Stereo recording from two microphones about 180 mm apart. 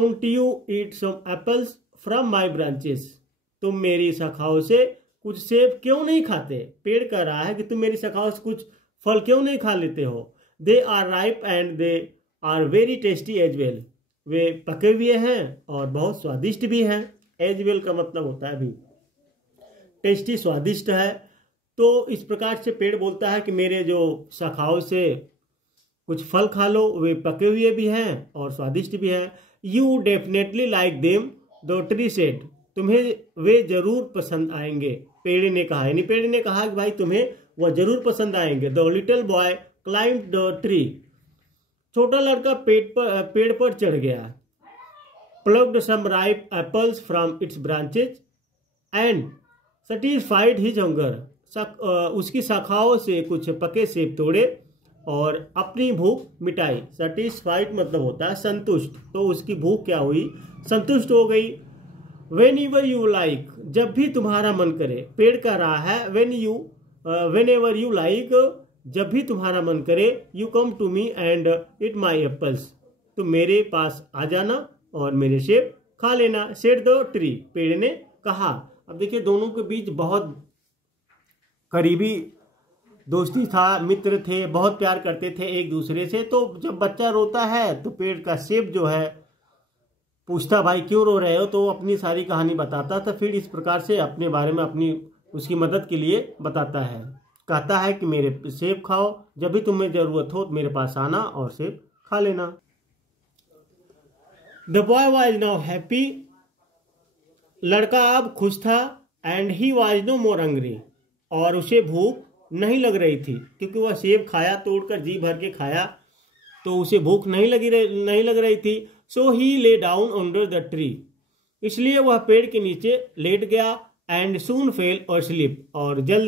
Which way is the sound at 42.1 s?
40° right (ahead or behind).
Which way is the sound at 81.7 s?
10° right (ahead or behind).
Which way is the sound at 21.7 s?
45° right (ahead or behind).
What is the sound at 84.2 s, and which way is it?
Speech, 25° right (ahead or behind).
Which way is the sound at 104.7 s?
45° right (ahead or behind).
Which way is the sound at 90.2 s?
20° right (ahead or behind).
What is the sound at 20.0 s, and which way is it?
Speech, 50° right (ahead or behind).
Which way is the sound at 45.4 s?
40° right (ahead or behind).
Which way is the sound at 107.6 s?
45° right (ahead or behind).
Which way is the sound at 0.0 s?
45° right (ahead or behind).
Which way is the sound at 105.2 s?
45° right (ahead or behind).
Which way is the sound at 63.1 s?
45° right (ahead or behind).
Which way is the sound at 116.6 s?
35° right (ahead or behind).